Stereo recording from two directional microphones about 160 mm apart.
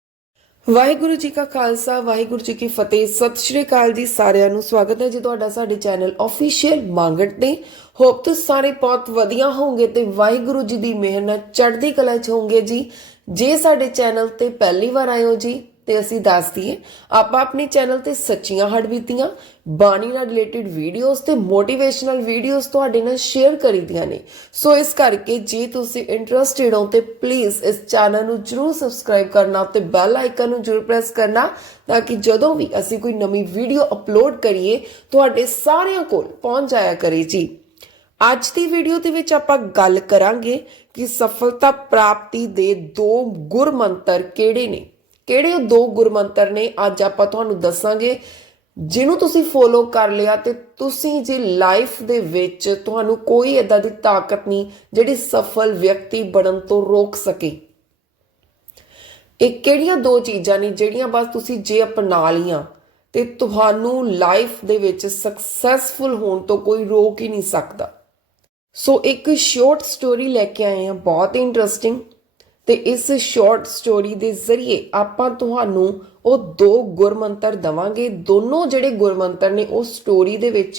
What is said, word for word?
ਵਾਹਿਗੁਰੂ ਜੀ ਕਾ ਖਾਲਸਾ ਵਾਹਿਗੁਰੂ ਜੀ ਕੀ ਫਤਿਹ। ਸਤਿ ਸ਼੍ਰੀ ਅਕਾਲ ਜੀ ਸਾਰਿਆਂ ਨੂੰ। ਸਵਾਗਤ ਹੈ ਜੀ ਤੁਹਾਡਾ ਸਾਡੇ ਚੈਨਲ ਆਫੀਸ਼ੀਅਲ ਮੰਗਟ ਤੇ। ਹੋਪ ਤੁਸੀਂ ਸਾਰੇ ਬਹੁਤ ਵਧੀਆ ਹੋਵੋਗੇ ਤੇ ਵਾਹਿਗੁਰੂ ਜੀ ਦੀ ਮਿਹਰ ਨਾਲ ਚੜ੍ਹਦੀ ਕਲਾ ਚ ਹੋਵੋਗੇ ਜੀ। ਜੇ ਸਾਡੇ ਚੈਨਲ ਤੇ ਪਹਿਲੀ ਵਾਰ ਆਏ ਹੋ ਜੀ ਤੇ ਅਸੀਂ ਦੱਸ ਦਈਏ ਆਪਾਂ ਆਪਣੇ ਚੈਨਲ ਤੇ ਸੱਚੀਆਂ ਹੜਬੀਤੀਆਂ ਬਾਣੀ ਨਾਲ ਰਿਲੇਟਡ ਵੀਡੀਓਜ਼ ਤੇ ਮੋਟੀਵੇਸ਼ਨਲ ਵੀਡੀਓਜ਼ ਤੁਹਾਡੇ ਨਾਲ ਸ਼ੇਅਰ ਕਰੀਦੀਆਂ ਨੇ। ਸੋ ਇਸ ਕਰਕੇ ਜੇ ਤੁਸੀਂ ਇੰਟਰਸਟਿਡ ਹੋ ਤੇ ਪਲੀਜ਼ ਇਸ ਚੈਨਲ ਨੂੰ ਜਰੂਰ ਸਬਸਕ੍ਰਾਈਬ ਕਰਨਾ ਤੇ ਬੈਲ ਆਈਕਨ ਨੂੰ ਜਰੂਰ ਪ੍ਰੈਸ ਕਰਨਾ ਤਾਂ ਕਿ ਜਦੋਂ ਵੀ ਅਸੀਂ ਕੋਈ ਨਵੀਂ ਵੀਡੀਓ ਅਪਲੋਡ ਕਰੀਏ ਤੁਹਾਡੇ ਸਾਰਿਆਂ ਕੋਲ ਪਹੁੰਚ ਜਾਇਆ ਕਰੇ ਜੀ। ਅੱਜ ਦੀ ਵੀਡੀਓ ਦੇ ਵਿੱਚ ਆਪਾਂ ਗੱਲ ਕਰਾਂਗੇ ਕਿ ਸਫਲਤਾ ਪ੍ਰਾਪਤੀ ਦੇ ਦੋ ਗੁਰ ਮੰਤਰ ਕਿਹੜੇ ਨੇ। ਕਿਹੜੇ ਦੋ ਗੁਰਮੰਤਰ ਨੇ ਅੱਜ ਆਪਾਂ ਤੁਹਾਨੂੰ ਦੱਸਾਂਗੇ, ਜਿਹਨੂੰ ਤੁਸੀਂ ਫੋਲੋ ਕਰ ਲਿਆ ਤੇ ਤੁਸੀਂ ਜੇ ਲਾਈਫ ਦੇ ਵਿੱਚ ਤੁਹਾਨੂੰ ਕੋਈ ਏਦਾਂ ਦੀ ਤਾਕਤ ਨਹੀਂ ਜਿਹੜੀ ਸਫਲ ਵਿਅਕਤੀ ਬਣਨ ਤੋਂ ਰੋਕ ਸਕੇ। ਇਹ ਕਿਹੜੀਆਂ ਦੋ ਚੀਜ਼ਾਂ ਨੇ ਜਿਹੜੀਆਂ ਬਸ ਤੁਸੀਂ ਜੇ ਅਪਣਾ ਲੀਆਂ ਤੇ ਤੁਹਾਨੂੰ ਲਾਈਫ ਦੇ ਵਿੱਚ ਸਕਸੈਸਫੁਲ ਹੋਣ ਤੋਂ ਕੋਈ ਰੋਕ ਹੀ ਨਹੀਂ ਸਕਦਾ। ਸੋ ਇੱਕ ਸ਼ਾਰਟ ਸਟੋਰੀ ਲੈ ਕੇ ਆਏ ਹਾਂ, ਬਹੁਤ ਇੰਟਰਸਟਿੰਗ। ਤੇ ਇਸ ਸ਼ਾਰਟ ਸਟੋਰੀ ਦੇ ਜ਼ਰੀਏ ਆਪਾਂ ਤੁਹਾਨੂੰ ਉਹ ਦੋ ਗੁਰਮੰਤਰ ਦਵਾਂਗੇ। ਦੋਨੋਂ ਜਿਹੜੇ ਗੁਰਮੰਤਰ ਨੇ ਉਹ ਸਟੋਰੀ ਦੇ ਵਿੱਚ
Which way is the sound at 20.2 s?
25° right (ahead or behind).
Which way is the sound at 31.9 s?
35° right (ahead or behind).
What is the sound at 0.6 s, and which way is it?
A woman's voice, 40° right (ahead or behind).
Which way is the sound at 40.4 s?
30° right (ahead or behind).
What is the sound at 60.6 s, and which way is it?
A woman's voice, 30° right (ahead or behind).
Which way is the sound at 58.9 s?
30° right (ahead or behind).